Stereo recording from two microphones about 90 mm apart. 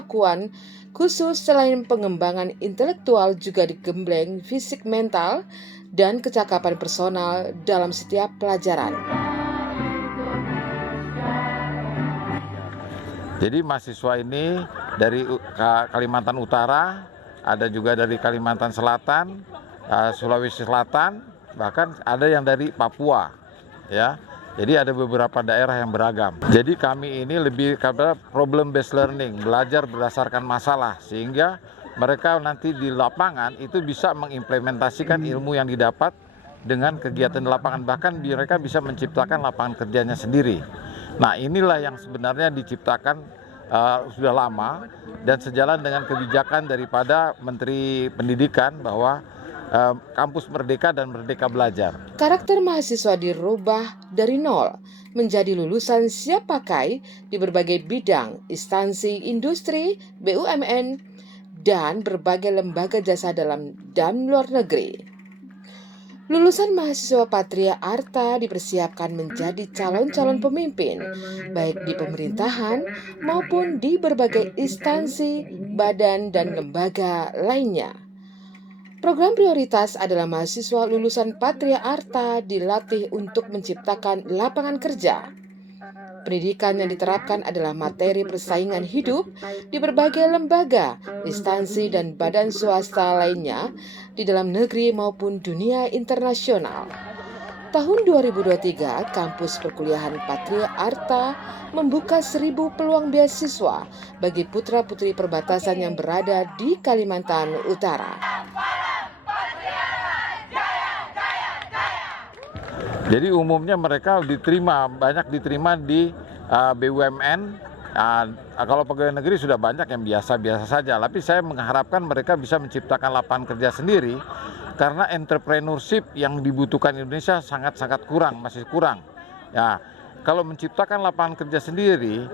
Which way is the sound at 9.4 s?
20° right (ahead or behind).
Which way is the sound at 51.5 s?
40° left (ahead or behind).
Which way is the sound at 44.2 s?
25° left (ahead or behind).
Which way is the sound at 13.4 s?
20° left (ahead or behind).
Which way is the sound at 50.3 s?
20° left (ahead or behind).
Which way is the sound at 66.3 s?
35° right (ahead or behind).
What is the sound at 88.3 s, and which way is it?
A woman's voice, 40° right (ahead or behind).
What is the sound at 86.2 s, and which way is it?
A woman's voice, 40° right (ahead or behind).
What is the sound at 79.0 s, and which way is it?
A woman's voice, 40° right (ahead or behind).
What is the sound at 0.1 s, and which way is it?
A woman's voice, 35° right (ahead or behind).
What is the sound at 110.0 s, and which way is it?
Run, 5° right (ahead or behind).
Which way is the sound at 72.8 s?
Centre (ahead or behind).